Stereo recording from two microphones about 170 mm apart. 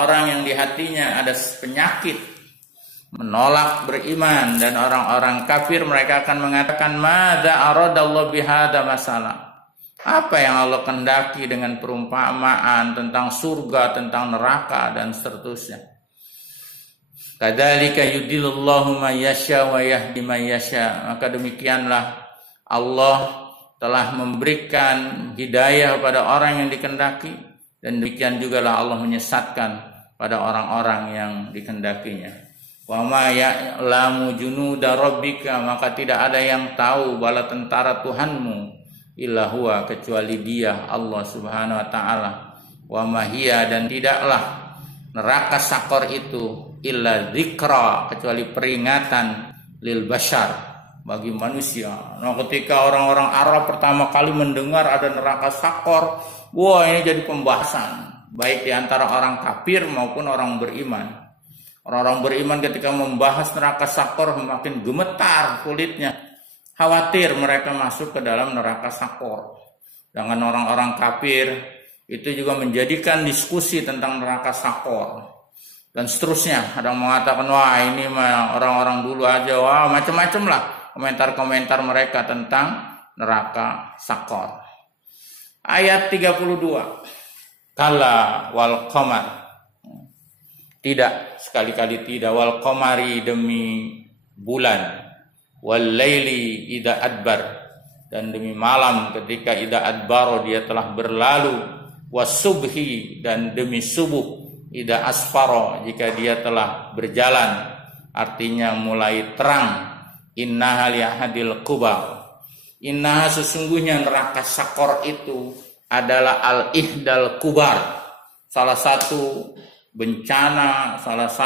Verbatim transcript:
orang yang di hatinya ada penyakit menolak beriman, dan orang-orang kafir mereka akan mengatakan, madza aradallahu bihadza masalah. Apa yang Allah kendaki dengan perumpamaan tentang surga, tentang neraka, dan seterusnya. Kadzalika yudillullahu may yasha wa yahdi may yasha. Maka demikianlah Allah telah memberikan hidayah pada orang yang dikehendaki, dan demikian juga lah Allah menyesatkan pada orang-orang yang dikehendakinya. Wa ma ya'lamu junuda rabbika, maka tidak ada yang tahu bala tentara Tuhanmu illa huwa, kecuali Dia, Allah Subhanahu wa taala. Wa ma hiya, dan tidaklah neraka sakor itu illa dzikra, kecuali peringatan lil bashar, bagi manusia. Nah, ketika orang-orang Arab pertama kali mendengar ada neraka sakor, wah, ini jadi pembahasan baik di antara orang kafir maupun orang beriman. Orang-orang beriman ketika membahas neraka sakor makin gemetar kulitnya, khawatir mereka masuk ke dalam neraka sakor. Dengan orang-orang kafir itu juga menjadikan diskusi tentang neraka sakor dan seterusnya. Ada yang mengatakan, wah ini mah orang-orang dulu aja, wah macam-macam lah komentar-komentar mereka tentang neraka sakor. Ayat tiga puluh dua, kala wal qamar, tidak, sekali-kali tidak, wal qamari, demi bulan, wal laili idza adbar, dan demi malam ketika idza adbaro, dia telah berlalu, was subhi, dan demi subuh idza asfaro, jika dia telah berjalan, artinya mulai terang. Innaha liahadil quba, innaha, sesungguhnya neraka sakor itu adalah al-ihdal kubar, salah satu bencana, salah satu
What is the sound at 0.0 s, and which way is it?
Speech, 60° left (ahead or behind).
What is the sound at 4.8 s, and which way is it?
A man's voice, 35° left (ahead or behind).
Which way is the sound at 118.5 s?
45° left (ahead or behind).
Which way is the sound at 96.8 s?
35° left (ahead or behind).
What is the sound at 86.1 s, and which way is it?
A man's voice, 45° left (ahead or behind).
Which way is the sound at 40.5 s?
35° left (ahead or behind).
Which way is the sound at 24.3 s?
35° left (ahead or behind).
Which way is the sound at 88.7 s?
25° left (ahead or behind).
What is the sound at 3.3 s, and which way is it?
A man's voice, 30° left (ahead or behind).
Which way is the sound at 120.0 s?
50° left (ahead or behind).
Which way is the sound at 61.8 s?
45° left (ahead or behind).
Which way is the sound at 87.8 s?
40° left (ahead or behind).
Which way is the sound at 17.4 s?
35° left (ahead or behind).